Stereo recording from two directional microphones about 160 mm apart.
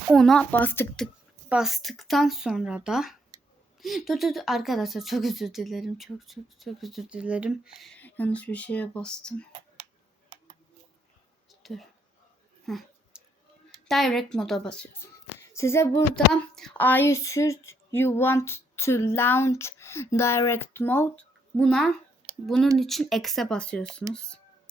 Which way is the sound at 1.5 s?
5° right (ahead or behind).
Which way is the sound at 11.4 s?
Centre (ahead or behind).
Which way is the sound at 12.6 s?
Centre (ahead or behind).